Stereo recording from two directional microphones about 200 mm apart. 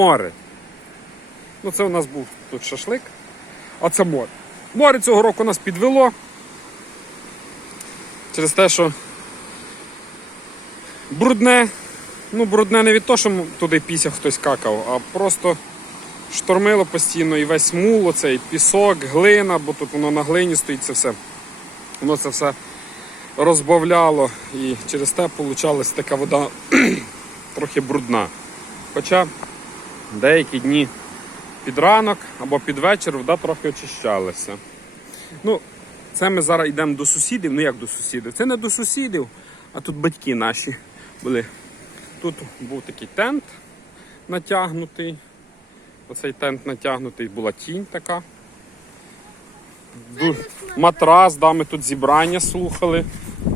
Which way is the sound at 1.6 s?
10° left (ahead or behind).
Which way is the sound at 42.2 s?
15° left (ahead or behind).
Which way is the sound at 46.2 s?
10° left (ahead or behind).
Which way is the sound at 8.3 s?
5° left (ahead or behind).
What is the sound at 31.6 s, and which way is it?
Speech, 10° left (ahead or behind).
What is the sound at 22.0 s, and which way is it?
Speech, 15° right (ahead or behind).